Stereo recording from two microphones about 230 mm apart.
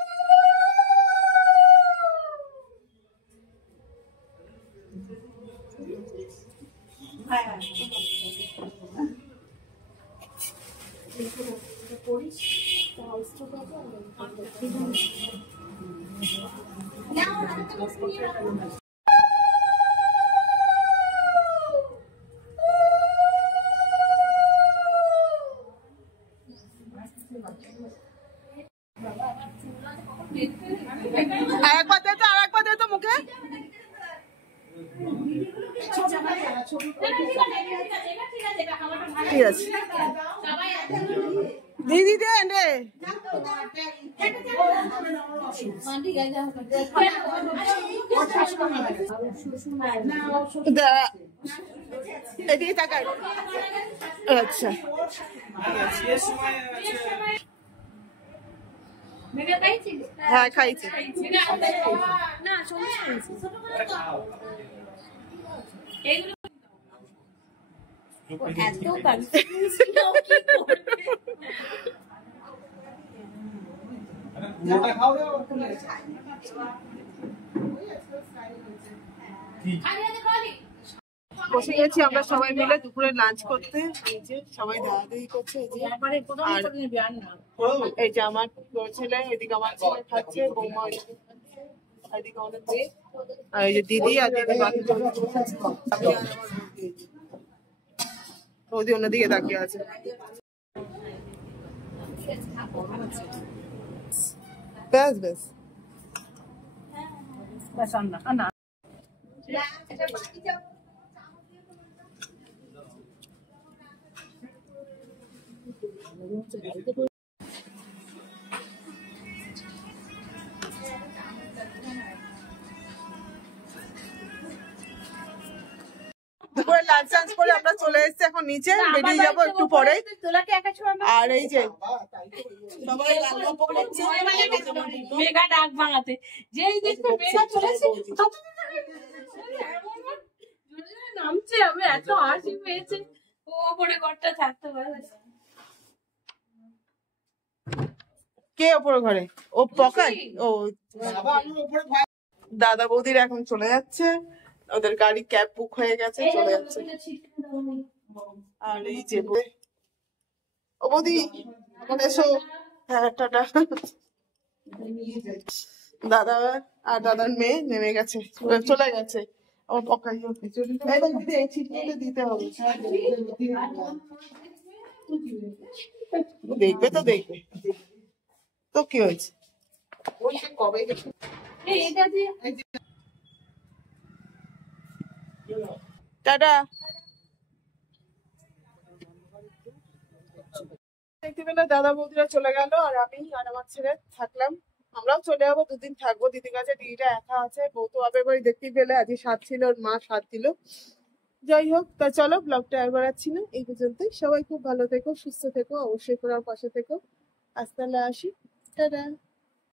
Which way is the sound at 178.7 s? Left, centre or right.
Centre.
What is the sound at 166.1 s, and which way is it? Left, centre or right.
Speech, centre.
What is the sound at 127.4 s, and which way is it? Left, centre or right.
Speech, centre.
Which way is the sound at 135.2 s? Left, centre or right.
Centre.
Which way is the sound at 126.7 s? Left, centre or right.
Centre.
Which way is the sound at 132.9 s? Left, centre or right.
Right.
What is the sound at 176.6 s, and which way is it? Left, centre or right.
Speech, centre.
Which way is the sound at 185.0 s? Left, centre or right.
Centre.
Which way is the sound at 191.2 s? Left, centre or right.
Centre.